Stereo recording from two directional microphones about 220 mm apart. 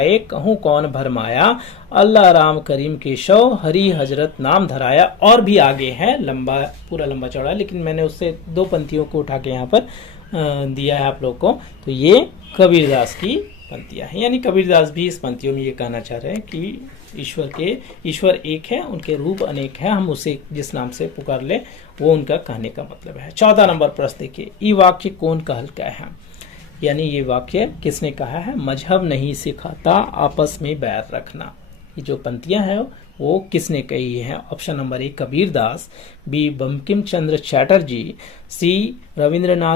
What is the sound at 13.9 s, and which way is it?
Speech, 35° left (ahead or behind).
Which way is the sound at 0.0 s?
25° left (ahead or behind).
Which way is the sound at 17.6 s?
30° left (ahead or behind).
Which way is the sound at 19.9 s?
30° left (ahead or behind).